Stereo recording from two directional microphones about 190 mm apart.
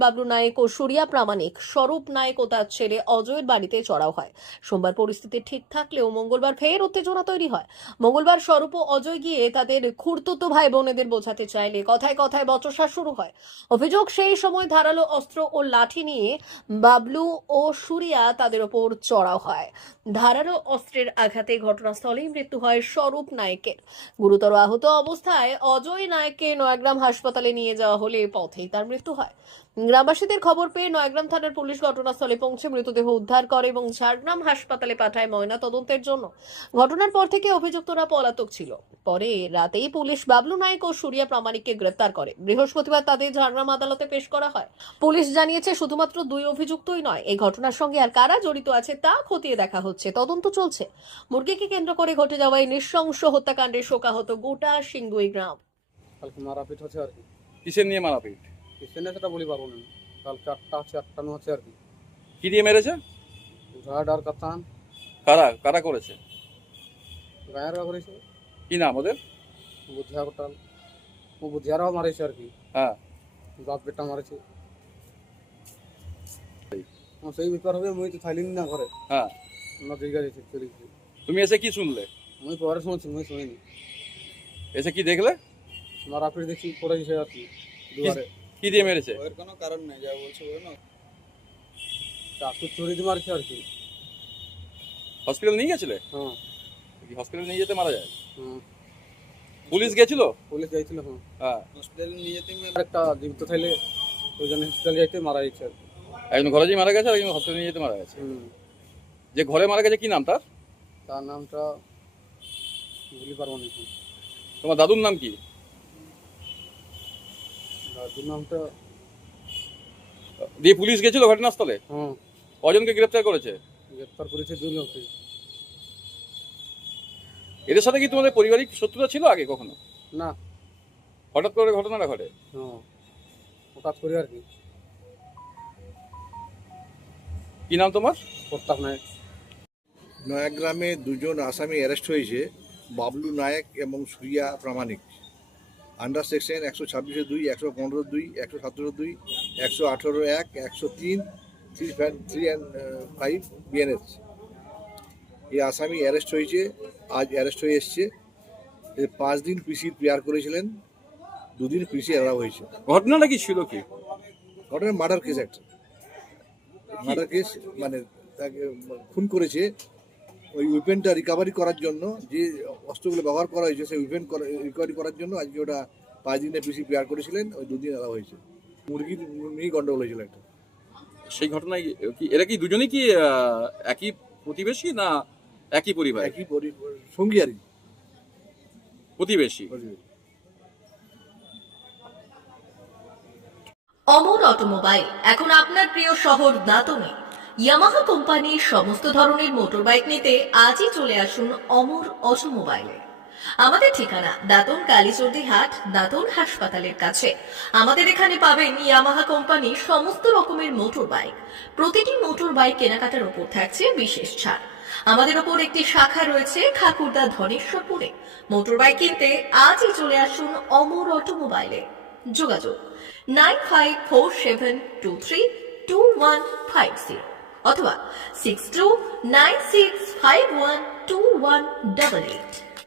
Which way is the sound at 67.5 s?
Centre (ahead or behind).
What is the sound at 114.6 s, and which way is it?
A man's voice, 5° right (ahead or behind).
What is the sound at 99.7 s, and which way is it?
A man's voice, 10° right (ahead or behind).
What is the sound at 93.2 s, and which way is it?
Speech, centre (ahead or behind).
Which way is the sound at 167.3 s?
10° right (ahead or behind).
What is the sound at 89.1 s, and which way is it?
A man's voice, 40° right (ahead or behind).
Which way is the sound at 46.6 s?
30° right (ahead or behind).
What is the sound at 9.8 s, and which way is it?
Speech, 20° right (ahead or behind).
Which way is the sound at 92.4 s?
Centre (ahead or behind).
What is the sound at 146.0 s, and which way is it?
A man's voice, 5° right (ahead or behind).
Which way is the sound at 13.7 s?
15° right (ahead or behind).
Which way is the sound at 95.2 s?
10° right (ahead or behind).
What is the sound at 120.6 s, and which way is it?
A man's voice, 5° right (ahead or behind).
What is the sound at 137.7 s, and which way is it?
A man's voice, 5° right (ahead or behind).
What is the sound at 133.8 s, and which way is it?
Speech, 10° right (ahead or behind).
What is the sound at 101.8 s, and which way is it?
Speech, 40° right (ahead or behind).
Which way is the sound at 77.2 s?
5° right (ahead or behind).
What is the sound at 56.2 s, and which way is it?
Speech, centre (ahead or behind).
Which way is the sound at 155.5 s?
5° right (ahead or behind).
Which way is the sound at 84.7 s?
10° right (ahead or behind).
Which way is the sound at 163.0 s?
Centre (ahead or behind).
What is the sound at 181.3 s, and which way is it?
Speech, centre (ahead or behind).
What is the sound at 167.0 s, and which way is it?
Speech, centre (ahead or behind).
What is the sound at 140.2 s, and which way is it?
Speech, 5° right (ahead or behind).